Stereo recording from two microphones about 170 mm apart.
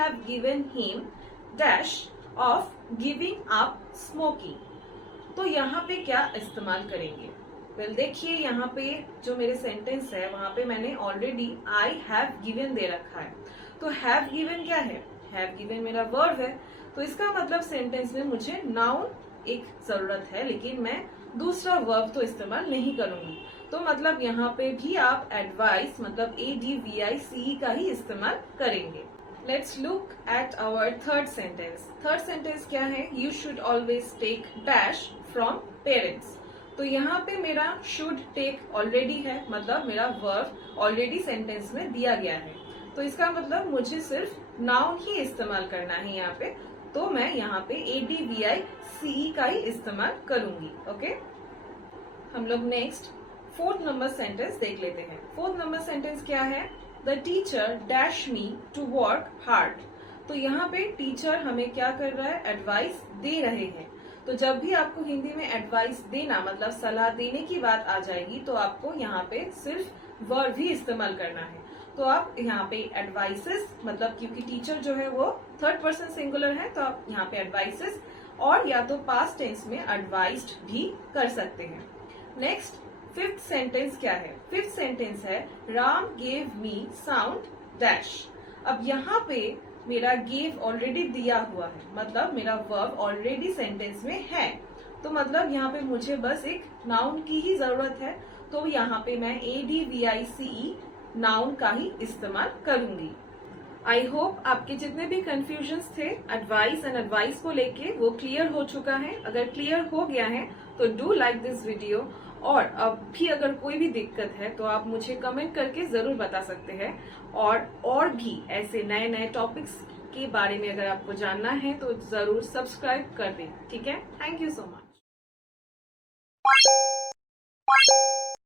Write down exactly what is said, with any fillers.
have given him dash of giving up smoking. तो यहाँ पे क्या इस्तेमाल करेंगे? वेल well, देखिए यहाँ पे जो मेरे सेंटेंस है वहां पे मैंने ऑलरेडी आई हैव गिवन दे रखा है. तो हैव गिवन क्या है? हैव गिवन मेरा वर्ब है. तो इसका मतलब सेंटेंस में मुझे नाउन एक जरूरत है, लेकिन मैं दूसरा वर्ब तो इस्तेमाल नहीं करूंगी. तो मतलब यहाँ पे भी आप एडवाइस मतलब ए डी वी आई सी का ही इस्तेमाल करेंगे. Let's look at our third sentence. Third sentence क्या है? You should always take dash from parents. तो यहाँ पे मेरा शुड टेक ऑलरेडी है, मतलब मेरा वर्ब ऑलरेडी सेंटेंस में दिया गया है. तो इसका मतलब मुझे सिर्फ नाउन ही इस्तेमाल करना है यहाँ पे. तो मैं यहाँ पे ए डी वी आई सी का ही इस्तेमाल करूंगी. ओके, हम लोग नेक्स्ट फोर्थ नंबर सेंटेंस देख लेते हैं. फोर्थ नंबर सेंटेंस क्या है? The teacher dash me to work hard. तो यहाँ पे टीचर हमें क्या कर रहा है? एडवाइस दे रहे हैं. तो जब भी आपको हिंदी में एडवाइस देना मतलब सलाह देने की बात आ जाएगी तो आपको यहाँ पे सिर्फ वर्ब ही इस्तेमाल करना है. तो आप यहाँ पे एडवाइसेस मतलब क्योंकि टीचर जो है वो थर्ड पर्सन सिंगुलर है, तो आप यहाँ पे एडवाइसेस और या तो पास्ट टेंस में एडवाइस्ड भी कर सकते हैं. नेक्स्ट फिफ्थ सेंटेंस क्या है? फिफ्थ सेंटेंस है Ram gave me sound dash. अब यहाँ पे मेरा गेव ऑलरेडी दिया हुआ है, मतलब मेरा वर्ब ऑलरेडी सेंटेंस में है. तो मतलब यहाँ पे मुझे बस एक नाउन की ही जरूरत है. तो यहाँ पे मैं A D we I C noun का ही इस्तेमाल करूंगी. आई होप आपके जितने भी कंफ्यूजन्स थे एडवाइस एंड एडवाइस को लेके वो क्लियर हो चुका है. अगर क्लियर हो गया है तो डू लाइक दिस वीडियो. और अब भी अगर कोई भी दिक्कत है तो आप मुझे कमेंट करके जरूर बता सकते हैं. और और भी ऐसे नए नए टॉपिक्स के बारे में अगर आपको जानना है तो जरूर सब्सक्राइब कर दें. ठीक है, थैंक यू सो मच.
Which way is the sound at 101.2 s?
20° left (ahead or behind).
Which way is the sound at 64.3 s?
20° left (ahead or behind).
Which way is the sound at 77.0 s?
20° left (ahead or behind).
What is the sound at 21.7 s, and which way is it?
Speech, 20° left (ahead or behind).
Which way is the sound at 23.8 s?
20° left (ahead or behind).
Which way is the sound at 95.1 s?
20° left (ahead or behind).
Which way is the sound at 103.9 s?
10° left (ahead or behind).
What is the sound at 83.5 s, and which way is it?
A woman's voice, 20° left (ahead or behind).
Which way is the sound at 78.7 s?
20° left (ahead or behind).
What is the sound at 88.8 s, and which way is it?
A woman's voice, 20° left (ahead or behind).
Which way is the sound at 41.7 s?
20° left (ahead or behind).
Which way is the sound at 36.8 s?
20° left (ahead or behind).